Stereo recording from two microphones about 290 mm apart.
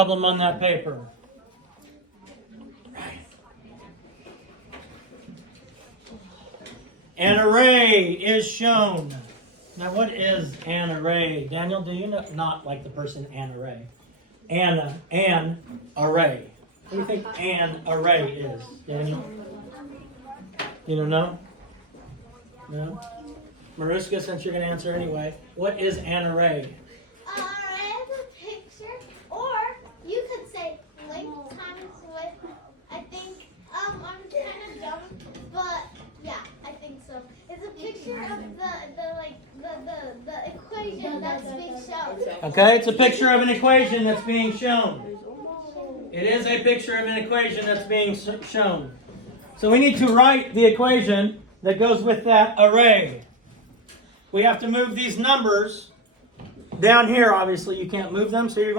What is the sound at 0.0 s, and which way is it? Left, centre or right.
Speech, right.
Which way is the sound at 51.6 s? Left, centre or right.
Centre.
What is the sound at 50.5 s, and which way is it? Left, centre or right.
Speech, centre.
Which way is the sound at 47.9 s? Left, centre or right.
Left.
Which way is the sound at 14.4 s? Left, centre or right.
Right.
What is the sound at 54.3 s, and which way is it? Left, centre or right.
Speech, right.